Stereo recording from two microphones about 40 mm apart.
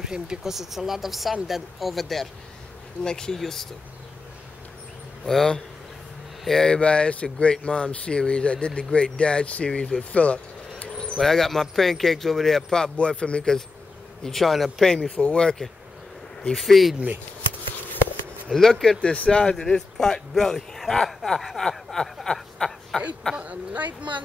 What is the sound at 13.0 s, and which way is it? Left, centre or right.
A man's voice, left.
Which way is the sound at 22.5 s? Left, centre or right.
Centre.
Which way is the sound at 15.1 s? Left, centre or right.
Left.